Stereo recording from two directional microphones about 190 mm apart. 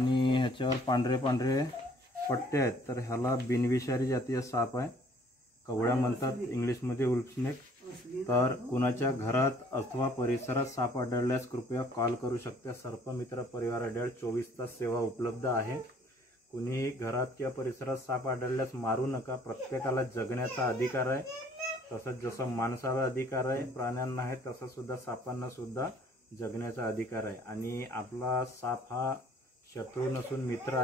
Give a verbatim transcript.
आणि ह्याच्यावर पांढरे पांढरे पट्टे आहेत, तर ह्याला बिनविषारी जातीय साप आहे, कवड्या म्हणतात इंग्लिशमध्ये वुल्फ स्नेक। तर कुणाच्या घरात अथवा परिसरात साप आढळल्यास कृपया कॉल करू शकता। सर्पमित्र परिवार आढळ चोवीस तास सेवा उपलब्ध आहे। कुणीही घरात किंवा परिसरात साप आढळल्यास मारू नका, प्रत्येकाला जगण्याचा अधिकार आहे। तसंच जसं माणसाला अधिकार आहे प्राण्यांना आहे, तसं सुद्धा सापांना सुद्धा जगण्याचा अधिकार आहे। आणि आपला साप हा शत्रू नसून मित्र आहे।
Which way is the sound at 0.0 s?
25° left (ahead or behind).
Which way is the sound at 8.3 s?
15° left (ahead or behind).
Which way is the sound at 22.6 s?
15° left (ahead or behind).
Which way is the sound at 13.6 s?
10° left (ahead or behind).